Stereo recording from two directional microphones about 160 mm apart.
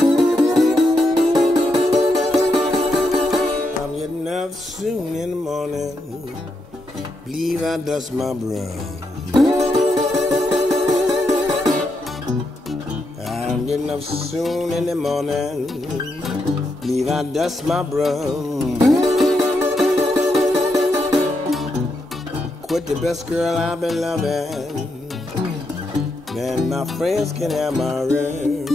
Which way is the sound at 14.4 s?
Centre (ahead or behind).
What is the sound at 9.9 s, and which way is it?
Music, 20° right (ahead or behind).